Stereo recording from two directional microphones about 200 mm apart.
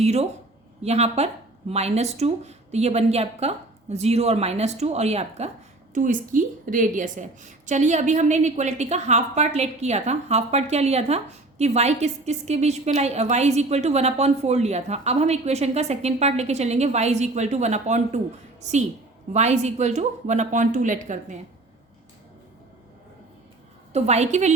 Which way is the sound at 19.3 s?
35° right (ahead or behind).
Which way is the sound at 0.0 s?
30° right (ahead or behind).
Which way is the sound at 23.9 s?
35° right (ahead or behind).